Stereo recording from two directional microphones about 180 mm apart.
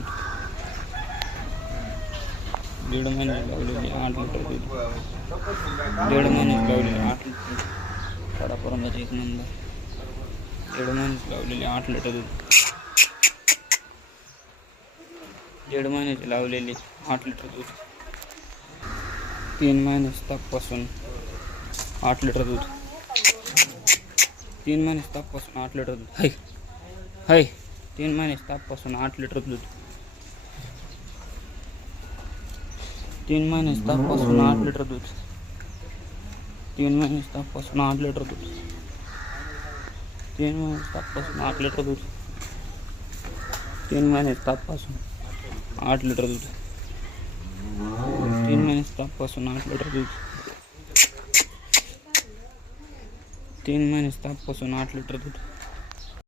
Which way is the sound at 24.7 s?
35° left (ahead or behind).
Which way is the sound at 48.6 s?
50° left (ahead or behind).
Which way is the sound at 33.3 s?
30° left (ahead or behind).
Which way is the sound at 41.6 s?
35° left (ahead or behind).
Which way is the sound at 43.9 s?
20° left (ahead or behind).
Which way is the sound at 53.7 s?
50° left (ahead or behind).